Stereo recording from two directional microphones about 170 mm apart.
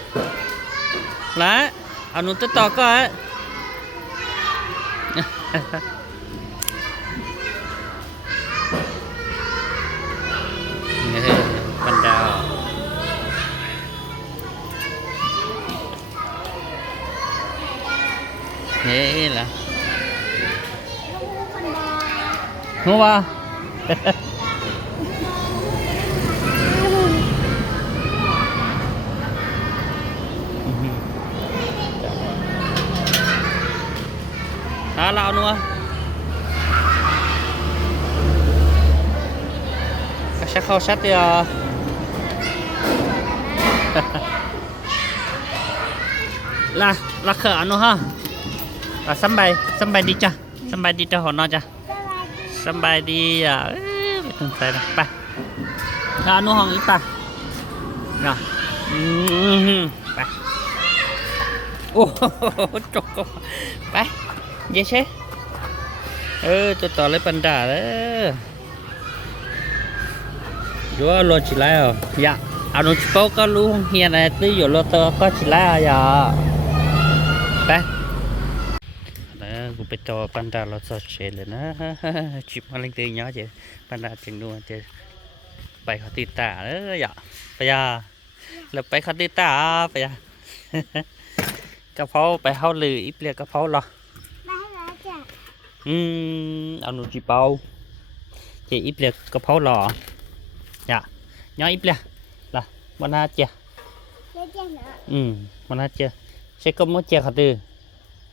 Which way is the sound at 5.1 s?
5° left (ahead or behind).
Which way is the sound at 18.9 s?
Centre (ahead or behind).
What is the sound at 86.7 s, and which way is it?
Speech, 5° right (ahead or behind).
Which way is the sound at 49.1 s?
10° left (ahead or behind).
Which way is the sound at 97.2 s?
15° left (ahead or behind).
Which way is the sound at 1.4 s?
Centre (ahead or behind).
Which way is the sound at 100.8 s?
20° left (ahead or behind).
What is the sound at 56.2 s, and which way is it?
Speech, 25° left (ahead or behind).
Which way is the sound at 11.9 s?
10° right (ahead or behind).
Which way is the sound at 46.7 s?
15° left (ahead or behind).